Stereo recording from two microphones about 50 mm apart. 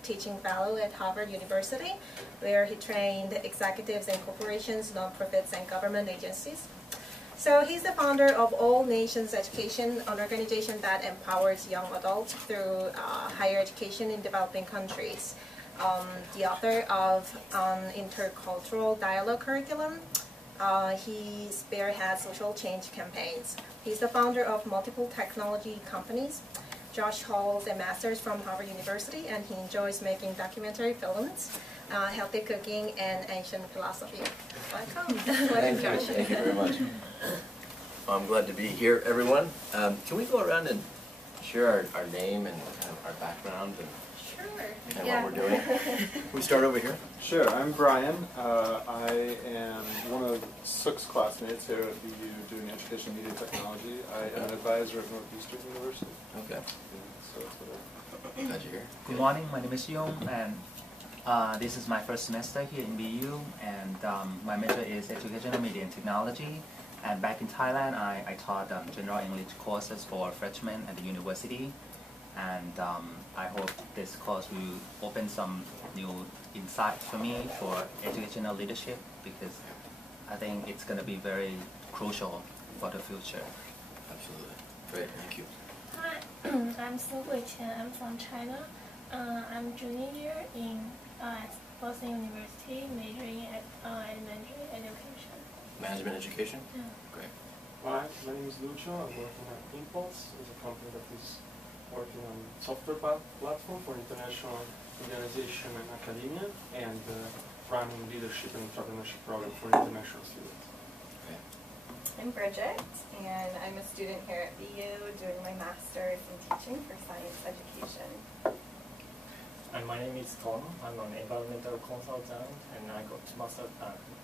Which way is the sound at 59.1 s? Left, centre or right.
Centre.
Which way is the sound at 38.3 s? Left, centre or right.
Centre.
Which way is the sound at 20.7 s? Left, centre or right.
Centre.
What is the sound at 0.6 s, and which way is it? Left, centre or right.
Speech, centre.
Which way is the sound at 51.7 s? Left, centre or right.
Left.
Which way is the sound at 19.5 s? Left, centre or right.
Centre.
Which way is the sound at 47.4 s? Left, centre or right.
Left.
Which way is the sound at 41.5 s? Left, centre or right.
Centre.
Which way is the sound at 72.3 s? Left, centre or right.
Centre.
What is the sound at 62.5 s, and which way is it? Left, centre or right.
Speech, centre.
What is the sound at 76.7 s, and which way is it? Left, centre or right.
Speech, centre.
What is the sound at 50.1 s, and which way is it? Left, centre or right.
Speech, left.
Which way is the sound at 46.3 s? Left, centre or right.
Centre.